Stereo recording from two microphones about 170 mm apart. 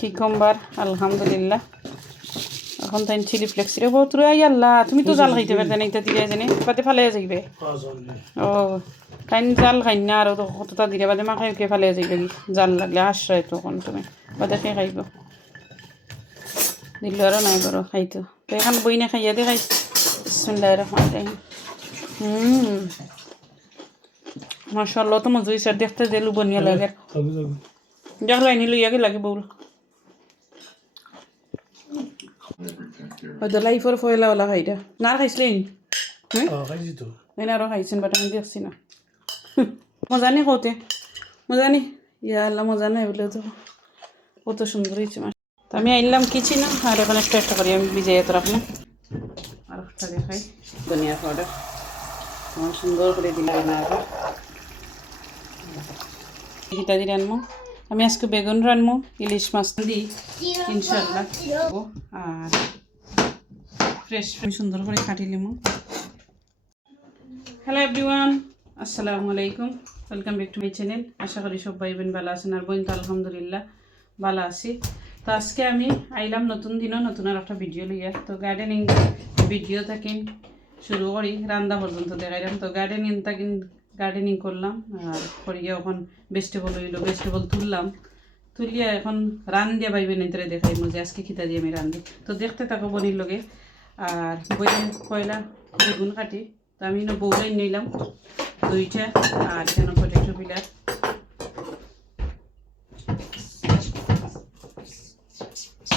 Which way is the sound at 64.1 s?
5° right (ahead or behind).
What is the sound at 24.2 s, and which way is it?
Speech, 5° left (ahead or behind).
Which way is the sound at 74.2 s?
10° right (ahead or behind).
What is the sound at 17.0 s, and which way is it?
Speech, 10° left (ahead or behind).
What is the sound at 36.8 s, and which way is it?
Speech, 10° right (ahead or behind).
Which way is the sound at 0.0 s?
10° left (ahead or behind).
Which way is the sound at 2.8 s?
10° left (ahead or behind).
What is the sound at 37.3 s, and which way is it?
Speech, 15° left (ahead or behind).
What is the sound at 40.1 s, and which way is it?
Speech, 15° left (ahead or behind).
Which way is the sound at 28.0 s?
5° left (ahead or behind).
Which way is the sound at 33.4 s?
20° left (ahead or behind).